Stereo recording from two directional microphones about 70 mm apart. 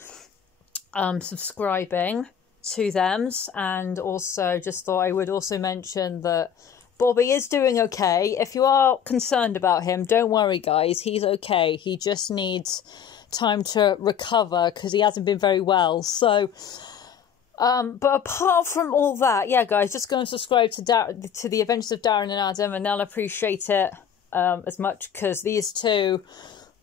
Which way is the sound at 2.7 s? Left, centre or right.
Centre.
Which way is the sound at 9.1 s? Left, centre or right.
Centre.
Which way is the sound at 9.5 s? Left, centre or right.
Left.